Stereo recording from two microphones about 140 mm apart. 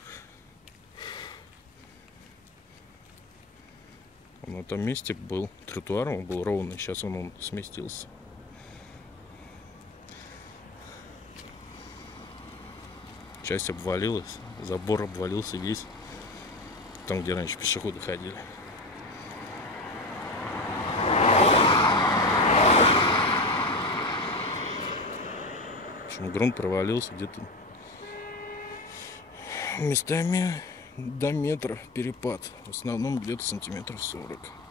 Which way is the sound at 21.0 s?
45° left (ahead or behind).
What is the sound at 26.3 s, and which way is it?
Speech, 15° left (ahead or behind).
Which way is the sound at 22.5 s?
50° left (ahead or behind).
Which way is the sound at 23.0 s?
30° left (ahead or behind).